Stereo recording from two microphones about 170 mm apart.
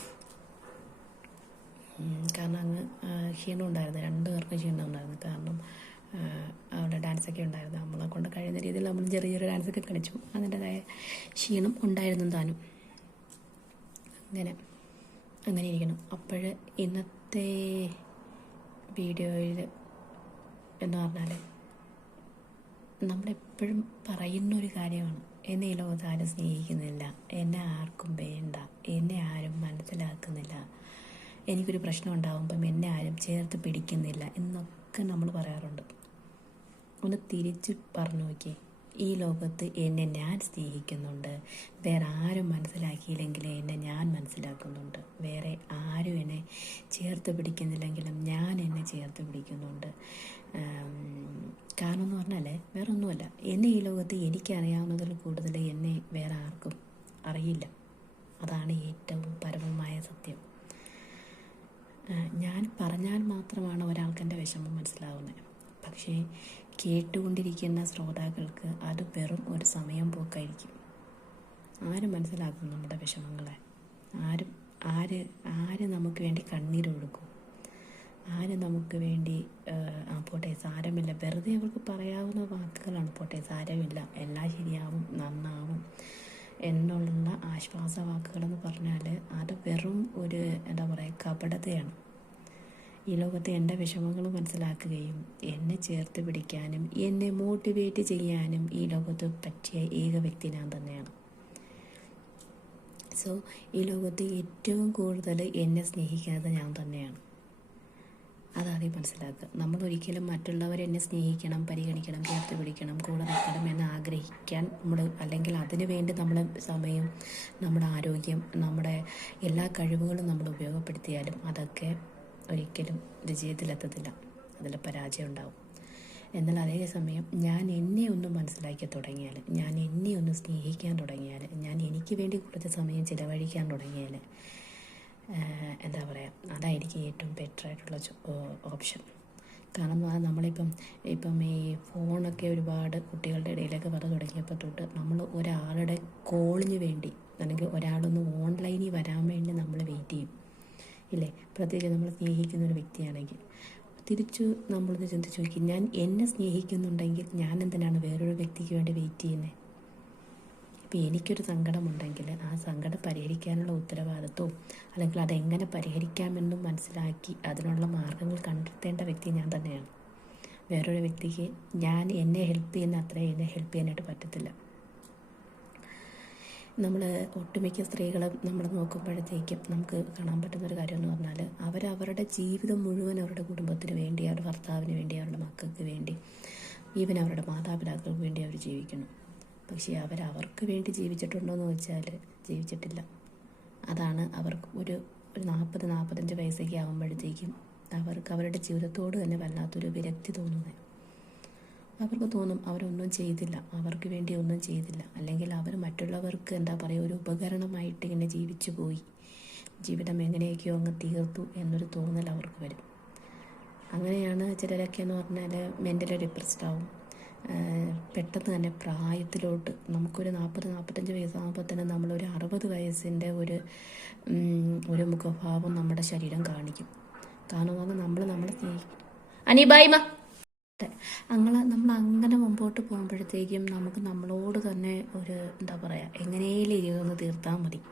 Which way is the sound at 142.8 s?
10° left (ahead or behind).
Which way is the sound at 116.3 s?
15° left (ahead or behind).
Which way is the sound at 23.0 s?
10° left (ahead or behind).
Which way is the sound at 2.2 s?
50° right (ahead or behind).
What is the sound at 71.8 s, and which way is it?
Speech, 15° left (ahead or behind).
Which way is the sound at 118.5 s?
15° left (ahead or behind).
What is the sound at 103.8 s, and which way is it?
Speech, 10° left (ahead or behind).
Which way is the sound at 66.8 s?
10° left (ahead or behind).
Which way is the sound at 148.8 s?
15° left (ahead or behind).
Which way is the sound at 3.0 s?
15° left (ahead or behind).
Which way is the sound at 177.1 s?
15° left (ahead or behind).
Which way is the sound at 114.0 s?
55° right (ahead or behind).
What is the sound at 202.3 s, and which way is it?
Speech, 15° left (ahead or behind).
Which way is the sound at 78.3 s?
15° left (ahead or behind).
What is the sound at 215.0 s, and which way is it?
A woman's voice, 10° left (ahead or behind).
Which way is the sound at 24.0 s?
10° left (ahead or behind).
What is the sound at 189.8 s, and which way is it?
Speech, 15° left (ahead or behind).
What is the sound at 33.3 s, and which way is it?
Speech, 50° right (ahead or behind).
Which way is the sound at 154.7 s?
10° left (ahead or behind).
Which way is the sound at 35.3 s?
15° left (ahead or behind).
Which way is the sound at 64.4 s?
10° left (ahead or behind).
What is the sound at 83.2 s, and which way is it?
Speech, 10° left (ahead or behind).